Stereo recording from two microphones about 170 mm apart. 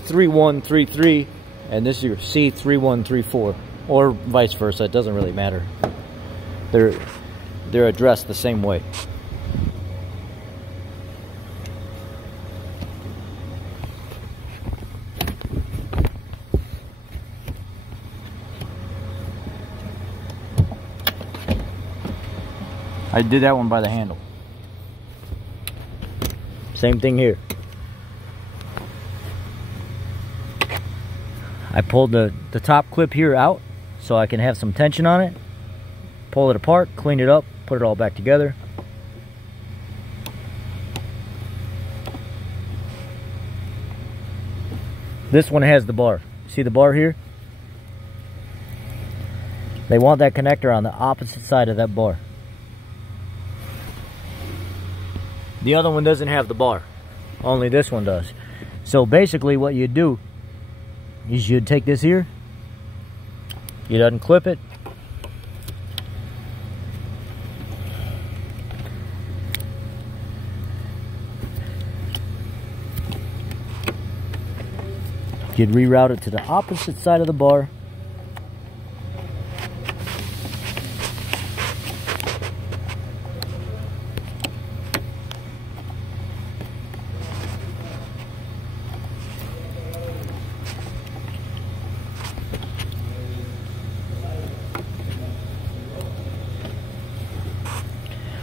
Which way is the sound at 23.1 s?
15° right (ahead or behind).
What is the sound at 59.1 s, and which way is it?
Speech, 10° left (ahead or behind).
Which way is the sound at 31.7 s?
5° right (ahead or behind).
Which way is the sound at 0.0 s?
25° right (ahead or behind).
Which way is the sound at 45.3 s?
5° right (ahead or behind).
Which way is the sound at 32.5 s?
Centre (ahead or behind).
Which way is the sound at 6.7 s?
25° right (ahead or behind).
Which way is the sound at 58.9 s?
10° left (ahead or behind).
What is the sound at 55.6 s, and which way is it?
Speech, 30° left (ahead or behind).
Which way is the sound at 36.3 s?
10° right (ahead or behind).